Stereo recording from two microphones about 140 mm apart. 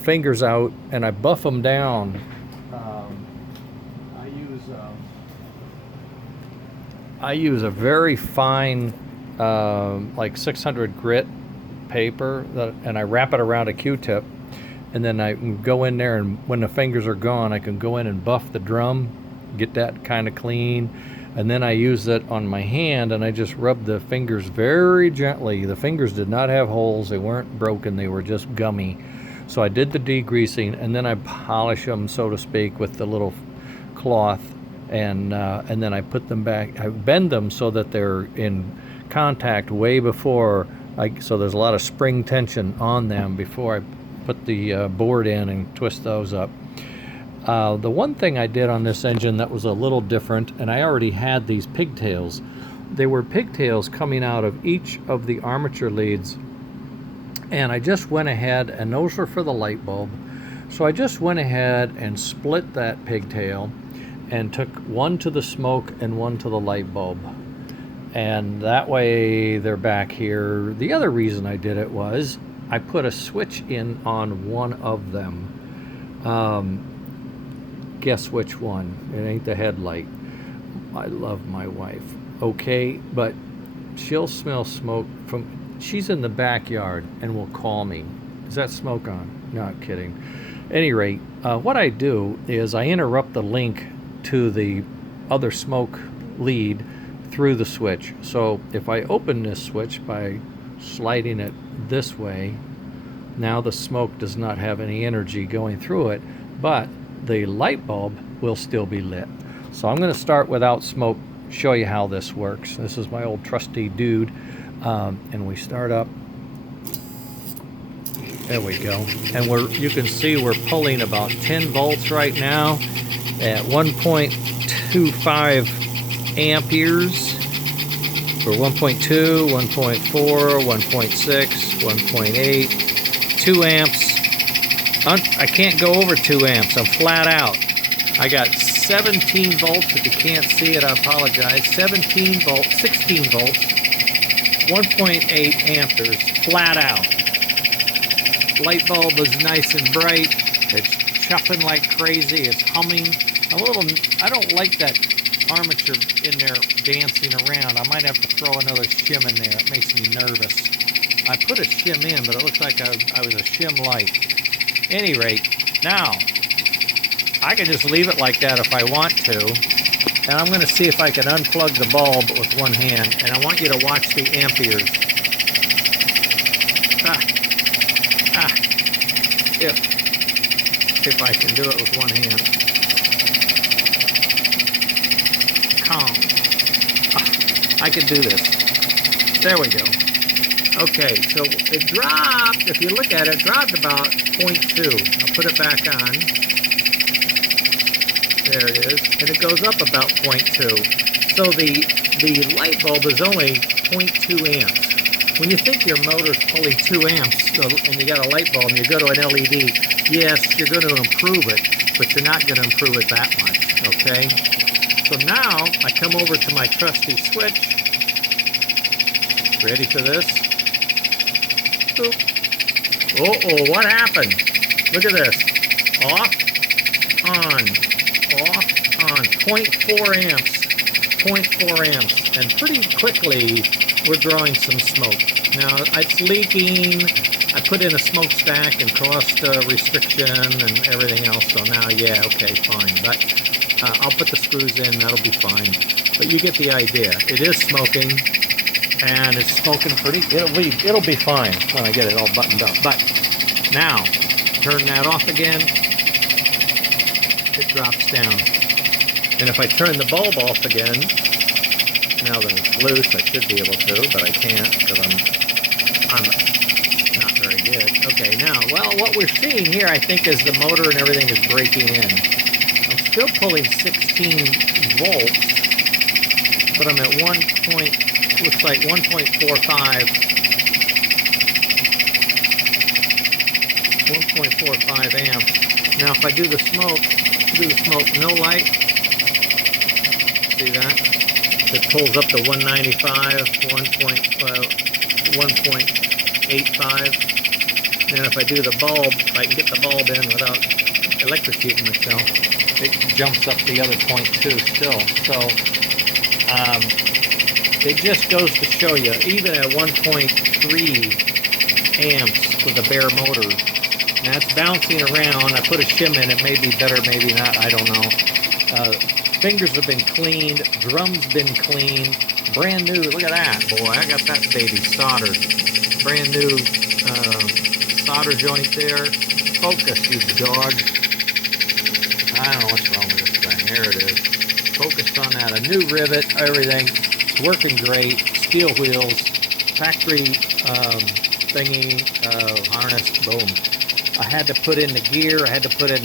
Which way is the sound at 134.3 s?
30° right (ahead or behind).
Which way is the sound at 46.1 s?
10° right (ahead or behind).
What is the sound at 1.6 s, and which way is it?
Speech, 25° right (ahead or behind).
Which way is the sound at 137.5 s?
30° right (ahead or behind).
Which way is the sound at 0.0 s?
15° right (ahead or behind).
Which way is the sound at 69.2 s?
10° right (ahead or behind).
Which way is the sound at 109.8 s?
20° right (ahead or behind).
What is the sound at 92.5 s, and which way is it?
Speech, 10° right (ahead or behind).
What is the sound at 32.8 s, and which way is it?
Speech, centre (ahead or behind).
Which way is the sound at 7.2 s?
10° right (ahead or behind).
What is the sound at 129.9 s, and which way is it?
Speech, 35° right (ahead or behind).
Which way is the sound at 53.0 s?
20° right (ahead or behind).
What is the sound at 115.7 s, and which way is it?
Speech, 25° right (ahead or behind).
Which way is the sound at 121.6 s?
55° right (ahead or behind).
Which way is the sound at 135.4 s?
5° right (ahead or behind).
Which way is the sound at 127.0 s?
35° right (ahead or behind).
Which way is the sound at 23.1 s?
10° right (ahead or behind).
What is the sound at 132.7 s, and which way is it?
Frog, 35° right (ahead or behind).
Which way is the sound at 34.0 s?
10° right (ahead or behind).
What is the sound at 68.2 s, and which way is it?
Speech, 15° right (ahead or behind).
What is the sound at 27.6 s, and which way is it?
Speech, 10° right (ahead or behind).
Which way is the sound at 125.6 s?
35° right (ahead or behind).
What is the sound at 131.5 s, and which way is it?
Speech, 35° right (ahead or behind).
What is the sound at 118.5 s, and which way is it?
Speech, 20° right (ahead or behind).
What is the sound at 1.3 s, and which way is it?
Speech, 40° right (ahead or behind).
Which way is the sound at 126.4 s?
5° right (ahead or behind).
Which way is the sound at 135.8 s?
30° right (ahead or behind).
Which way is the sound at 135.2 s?
30° right (ahead or behind).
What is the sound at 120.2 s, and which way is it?
Speech, 5° right (ahead or behind).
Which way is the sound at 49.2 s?
40° right (ahead or behind).